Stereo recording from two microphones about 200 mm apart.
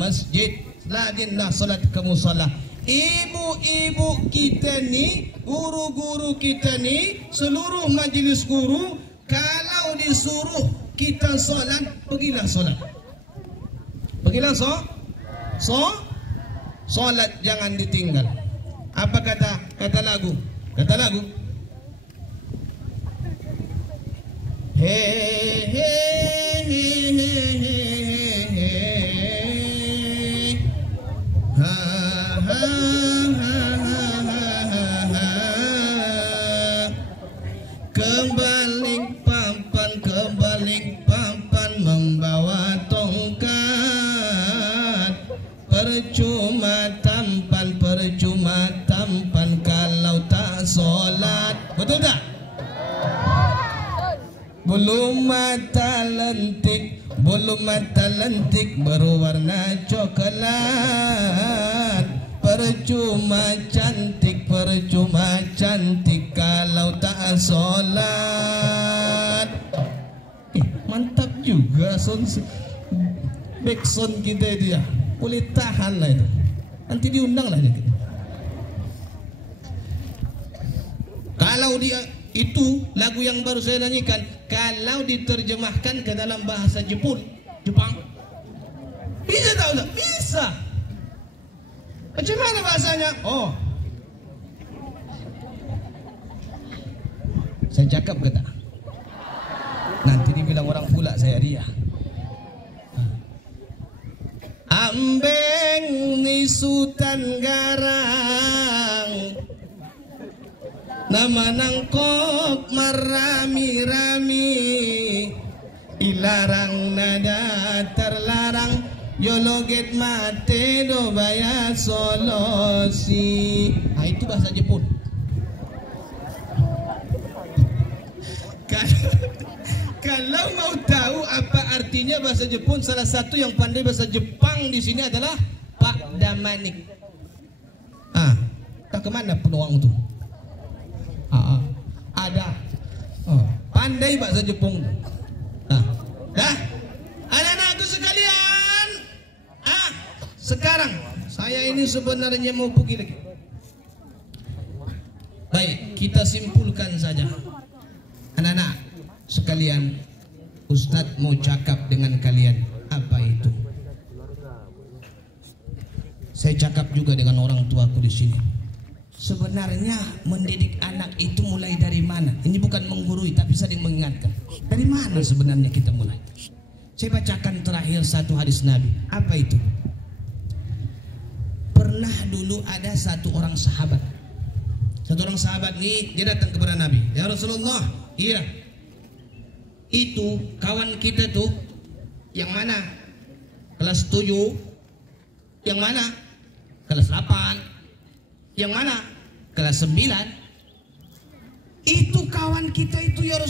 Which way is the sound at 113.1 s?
15° right (ahead or behind).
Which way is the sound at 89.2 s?
20° right (ahead or behind).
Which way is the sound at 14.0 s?
15° right (ahead or behind).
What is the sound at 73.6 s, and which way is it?
A man's voice, 20° right (ahead or behind).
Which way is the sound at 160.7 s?
20° right (ahead or behind).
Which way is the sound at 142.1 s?
20° right (ahead or behind).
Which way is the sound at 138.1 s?
20° right (ahead or behind).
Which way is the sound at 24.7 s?
20° right (ahead or behind).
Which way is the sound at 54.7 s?
20° right (ahead or behind).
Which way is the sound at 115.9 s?
20° right (ahead or behind).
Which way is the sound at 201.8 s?
20° right (ahead or behind).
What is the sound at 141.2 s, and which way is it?
Speech, 20° right (ahead or behind).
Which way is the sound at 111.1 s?
20° right (ahead or behind).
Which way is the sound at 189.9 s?
20° right (ahead or behind).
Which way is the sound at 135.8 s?
20° right (ahead or behind).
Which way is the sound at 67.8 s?
20° right (ahead or behind).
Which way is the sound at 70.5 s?
20° right (ahead or behind).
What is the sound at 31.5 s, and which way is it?
Mantra, 20° right (ahead or behind).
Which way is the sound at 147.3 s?
20° right (ahead or behind).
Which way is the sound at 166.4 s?
20° right (ahead or behind).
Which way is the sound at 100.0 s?
15° right (ahead or behind).